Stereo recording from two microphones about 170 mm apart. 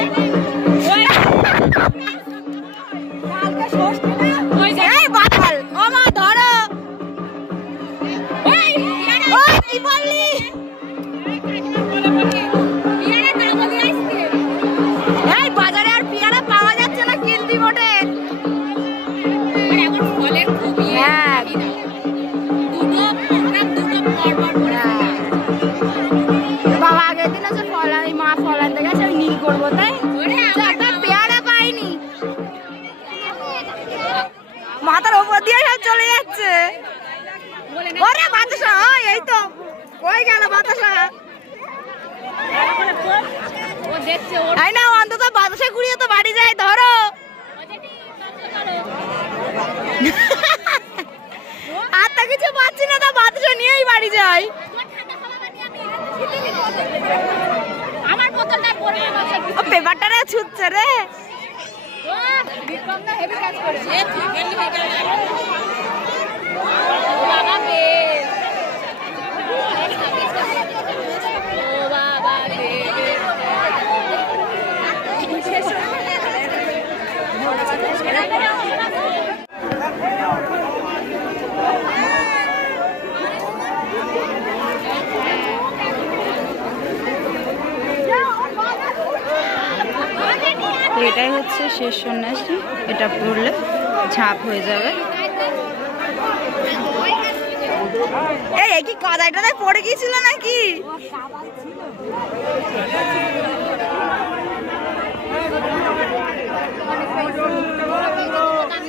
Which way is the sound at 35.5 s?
Centre (ahead or behind).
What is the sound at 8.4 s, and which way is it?
Music, 90° right.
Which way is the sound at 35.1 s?
20° right (ahead or behind).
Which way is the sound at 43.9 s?
90° right.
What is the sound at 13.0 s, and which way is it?
Music, 65° right (ahead or behind).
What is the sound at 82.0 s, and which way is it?
Run, 90° right.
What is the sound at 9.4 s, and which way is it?
Children playing, 30° right (ahead or behind).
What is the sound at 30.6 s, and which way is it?
Music, 25° right (ahead or behind).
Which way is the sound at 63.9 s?
75° right (ahead or behind).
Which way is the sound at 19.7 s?
65° right (ahead or behind).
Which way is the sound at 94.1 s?
5° right (ahead or behind).